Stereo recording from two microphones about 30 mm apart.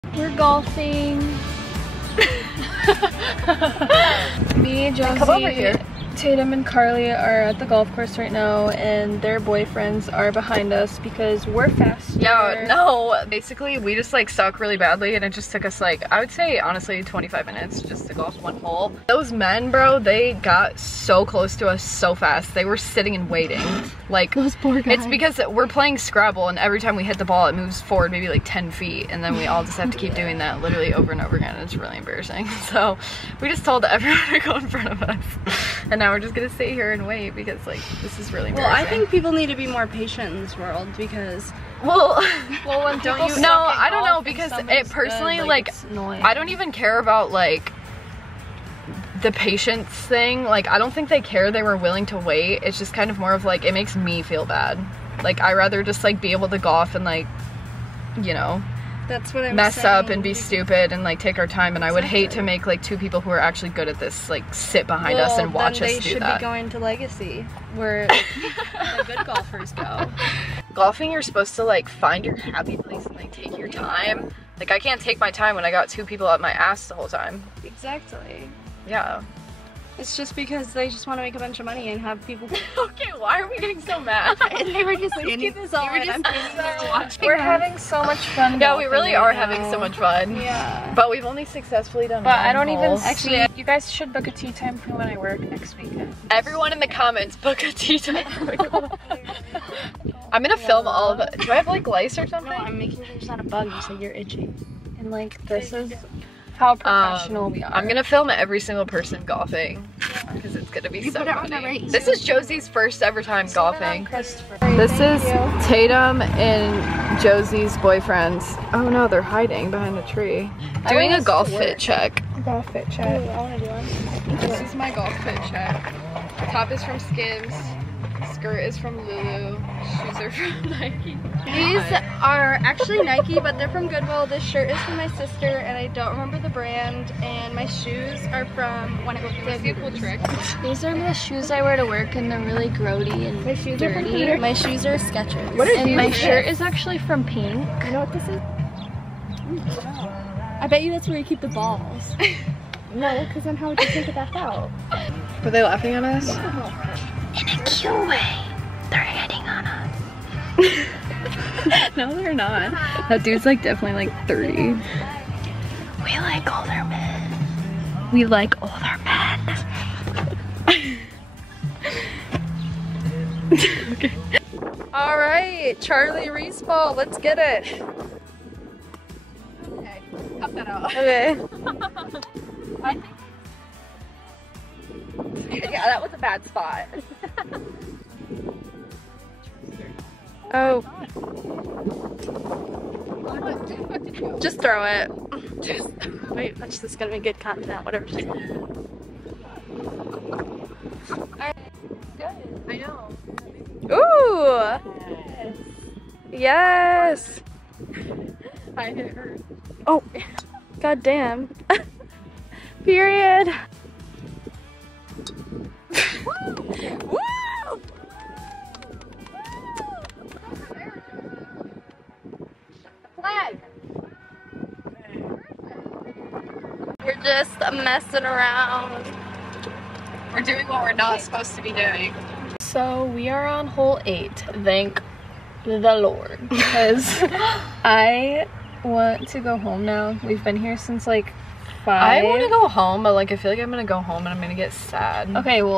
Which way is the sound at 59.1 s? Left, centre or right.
Left.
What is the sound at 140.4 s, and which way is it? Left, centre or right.
Speech, centre.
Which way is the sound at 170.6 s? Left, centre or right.
Centre.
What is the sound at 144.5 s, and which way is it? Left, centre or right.
A woman's voice, right.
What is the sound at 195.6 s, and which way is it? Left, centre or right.
Speech, right.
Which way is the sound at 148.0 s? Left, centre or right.
Centre.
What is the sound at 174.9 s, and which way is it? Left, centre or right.
A woman's voice, centre.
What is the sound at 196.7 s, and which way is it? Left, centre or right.
Speech, centre.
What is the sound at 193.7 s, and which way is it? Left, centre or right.
Speech, centre.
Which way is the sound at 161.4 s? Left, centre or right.
Centre.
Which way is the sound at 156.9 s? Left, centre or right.
Centre.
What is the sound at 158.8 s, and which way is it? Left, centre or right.
Whispering, centre.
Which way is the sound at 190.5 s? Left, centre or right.
Centre.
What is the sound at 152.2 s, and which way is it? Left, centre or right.
Speech, centre.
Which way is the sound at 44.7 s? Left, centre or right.
Centre.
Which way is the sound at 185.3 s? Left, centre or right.
Right.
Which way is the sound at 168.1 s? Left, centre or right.
Centre.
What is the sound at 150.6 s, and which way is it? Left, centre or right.
A woman's voice, right.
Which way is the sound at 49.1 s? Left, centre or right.
Centre.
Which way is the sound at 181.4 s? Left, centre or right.
Right.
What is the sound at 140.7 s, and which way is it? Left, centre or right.
Speech, centre.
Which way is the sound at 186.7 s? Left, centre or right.
Right.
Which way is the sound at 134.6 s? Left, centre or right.
Centre.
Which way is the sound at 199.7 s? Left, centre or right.
Centre.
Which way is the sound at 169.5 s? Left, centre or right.
Centre.